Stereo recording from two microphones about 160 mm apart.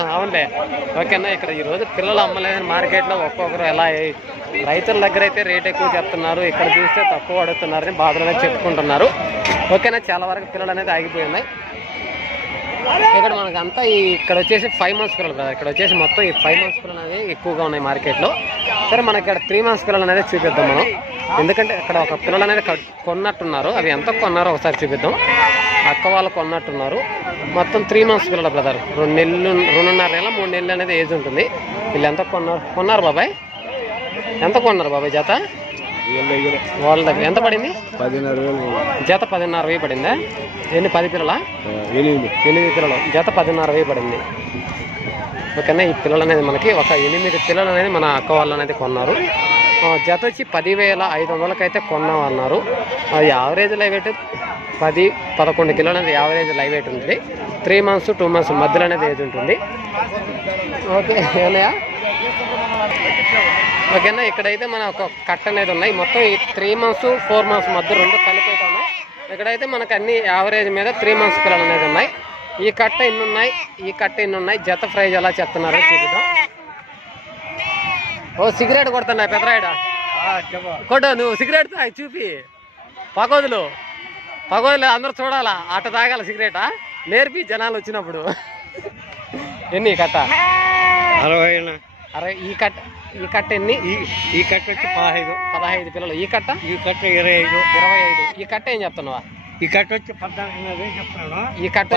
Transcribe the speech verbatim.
అవునులే. ఓకేనా, ఇక్కడ ఈరోజు పిల్లలు అమ్మలేదని మార్కెట్లో ఒక్కొక్కరు ఎలా రైతుల దగ్గర అయితే రేట్ ఎక్కువ చెప్తున్నారు, ఇక్కడ చూస్తే తక్కువ అడుగుతున్నారని బాధలు అనేది చెప్పుకుంటున్నారు. ఓకేనా, చాలా వరకు పిల్లలు అనేది ఆగిపోయి ఉన్నాయి. ఇక్కడ మనకంతా ఇక్కడ వచ్చేసి ఫైవ్ మంత్స్ పిల్లలు కదా, ఇక్కడ వచ్చేసి మొత్తం ఈ ఫైవ్ మంత్స్ పిల్లలు అనేది ఎక్కువగా ఉన్నాయి మార్కెట్లో. సరే, మనకి ఇక్కడ త్రీ మంత్స్ పిల్లలు అనేది చూపిద్దాం మనం, ఎందుకంటే ఇక్కడ ఒక పిల్లలు అనేది కొన్నట్టున్నారు. అవి ఎంత కొన్నారో ఒకసారి చూపిద్దాం. అక్క వాళ్ళు కొన్నట్టున్నారు. మొత్తం త్రీ మంత్స్ పిల్లలు బ్రదర్, రెండు నెలలు రెండున్నర నెలల మూడు నెలలు అనేది ఏజ్ ఉంటుంది. వీళ్ళు ఎంత కొన్నారు కొన్నారు బాబాయ్? ఎంత కొన్నారు బాబాయ్ జత? వాళ్ళ దగ్గర ఎంత పడింది? పదిన్నర వేలు జత. పదిన్నర వెయ్యి పడిందా? ఎన్ని పది పిల్లలా? ఎనిమిది ఎనిమిది పిల్లలు జత పదిన్నర వెయ్యి పడింది. ఓకేనా, ఈ పిల్లలు అనేది మనకి ఒక ఎనిమిది పిల్లలు అనేది మన అక్క వాళ్ళు అనేది కొన్నారు. జత వచ్చి పదివేల ఐదు వందలకైతే కొన్నాం అన్నారు. యావరేజ్ లైవ్ వెయిట్ పది పదకొండు కిలోలు అనేది యావరేజ్ లైవ్ వెయిట్ ఉంటుంది. త్రీ మంత్స్ టూ మంత్స్ మధ్యలో అనేది ఏజ్ ఉంటుంది. ఓకే ఏమయ్యా? ఓకేనా, ఇక్కడైతే మన ఒక కట్ట అనేది ఉన్నాయి. మొత్తం ఈ త్రీ మంత్స్ ఫోర్ మంత్స్ మధ్య రెండు కలిపి అయితే ఉన్నాయి. ఇక్కడైతే మనకు అన్ని యావరేజ్ మీద త్రీ మంత్స్ పిల్లలు అనేది ఉన్నాయి. ఈ కట్ట ఎన్ని ఉన్నాయి, ఈ కట్ట ఎన్ని ఉన్నాయి, జత ప్రైజ్ ఎలా చెప్తున్నారో చూద్దాం. ఓ సిగరెట్ కొడుతున్నా పెద్దరాయడ కొట్టు, నువ్వు సిగరెట్ తాగి చూపి. పగోదులు పగోదులు అందరూ చూడాలా, అట్ట తాగాల సిగరెటా? నేర్పి జనాలు వచ్చినప్పుడు. ఎన్ని కట్ట? అరవై అరవై ఈ కట్ట ఈ కట్ట ఎన్ని? ఈ కట్ట వచ్చి పదహైదు పదహైదు పిల్లలు. ఈ కట్ట ఈ కట్ట ఇరవై ఐదు ఇరవై ఐదు ఈ కట్ట ఏం చెప్తున్నావా? ఈ కట్ట వచ్చి పద్నాలుగు చెప్తాను. ఈ కట్ట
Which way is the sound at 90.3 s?
20° left (ahead or behind).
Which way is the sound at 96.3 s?
15° right (ahead or behind).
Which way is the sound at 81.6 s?
15° right (ahead or behind).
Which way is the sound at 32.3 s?
15° left (ahead or behind).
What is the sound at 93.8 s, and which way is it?
Speech, 65° right (ahead or behind).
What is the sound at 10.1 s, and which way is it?
Speech, 15° right (ahead or behind).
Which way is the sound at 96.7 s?
45° right (ahead or behind).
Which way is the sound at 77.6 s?
60° right (ahead or behind).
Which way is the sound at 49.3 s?
90° right.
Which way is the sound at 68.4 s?
20° right (ahead or behind).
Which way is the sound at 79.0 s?
10° right (ahead or behind).